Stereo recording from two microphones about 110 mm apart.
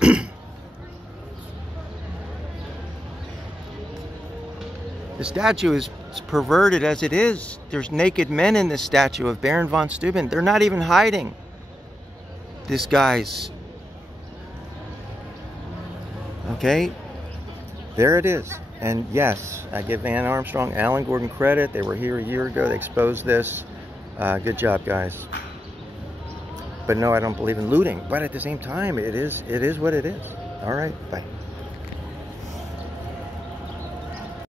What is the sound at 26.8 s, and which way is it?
Speech, 25° right (ahead or behind).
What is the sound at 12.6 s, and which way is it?
Speech, centre (ahead or behind).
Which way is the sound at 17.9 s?
25° right (ahead or behind).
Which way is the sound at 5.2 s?
5° right (ahead or behind).